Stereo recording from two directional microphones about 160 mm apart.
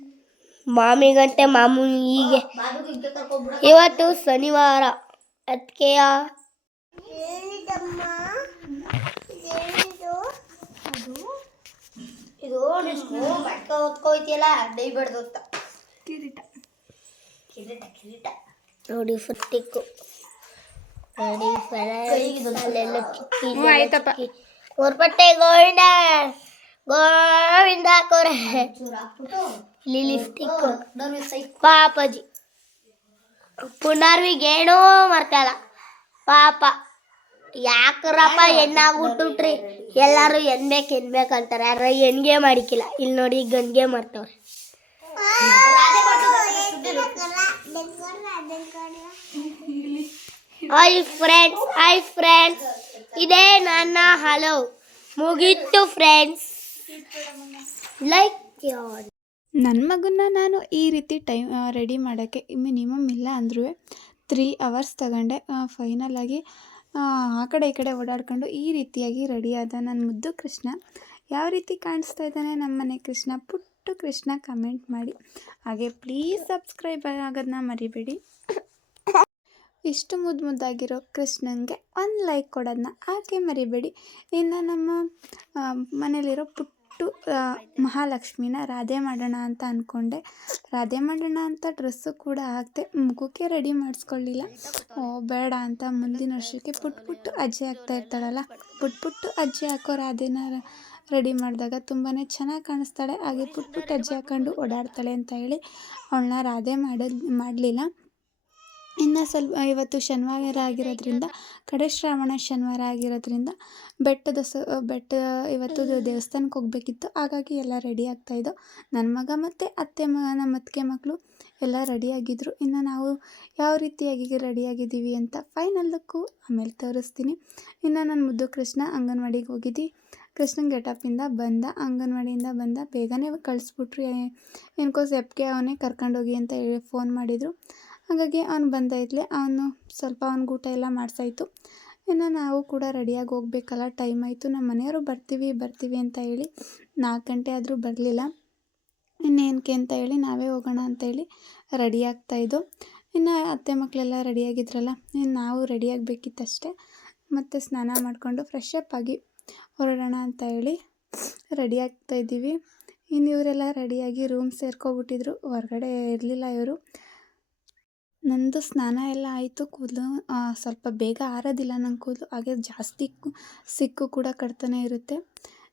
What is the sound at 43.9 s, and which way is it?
A child's voice, 10° left (ahead or behind).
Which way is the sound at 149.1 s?
35° left (ahead or behind).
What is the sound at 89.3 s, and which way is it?
A woman's voice, 20° left (ahead or behind).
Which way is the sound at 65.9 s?
35° left (ahead or behind).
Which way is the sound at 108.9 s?
40° left (ahead or behind).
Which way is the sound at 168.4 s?
35° left (ahead or behind).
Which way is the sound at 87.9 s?
15° left (ahead or behind).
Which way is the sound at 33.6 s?
10° left (ahead or behind).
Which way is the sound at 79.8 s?
30° left (ahead or behind).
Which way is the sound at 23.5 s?
55° left (ahead or behind).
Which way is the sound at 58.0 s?
10° right (ahead or behind).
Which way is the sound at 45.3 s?
10° left (ahead or behind).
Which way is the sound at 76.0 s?
5° left (ahead or behind).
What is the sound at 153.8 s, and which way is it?
Speech, 35° left (ahead or behind).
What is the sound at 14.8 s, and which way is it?
A woman's voice, 45° left (ahead or behind).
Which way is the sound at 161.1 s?
20° left (ahead or behind).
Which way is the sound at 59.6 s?
50° left (ahead or behind).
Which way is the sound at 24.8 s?
5° right (ahead or behind).